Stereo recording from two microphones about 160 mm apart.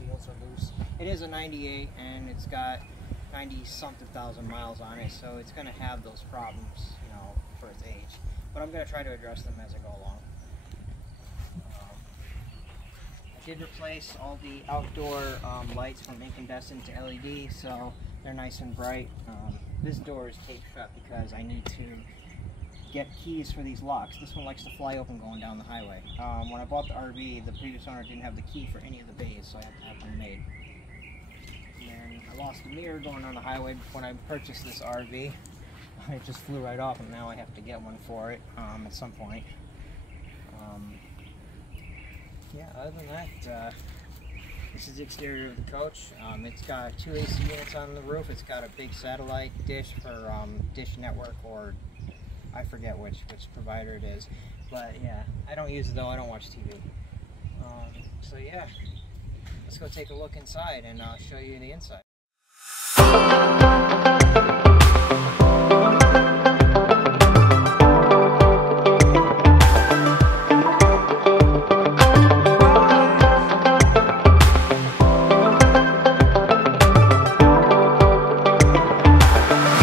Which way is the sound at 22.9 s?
25° left (ahead or behind).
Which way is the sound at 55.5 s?
40° left (ahead or behind).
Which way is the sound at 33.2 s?
25° left (ahead or behind).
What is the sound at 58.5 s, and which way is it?
Speech, 40° left (ahead or behind).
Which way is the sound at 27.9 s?
25° left (ahead or behind).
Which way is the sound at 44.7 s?
45° left (ahead or behind).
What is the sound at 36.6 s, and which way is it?
Speech, 20° left (ahead or behind).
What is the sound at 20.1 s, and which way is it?
Speech, 30° left (ahead or behind).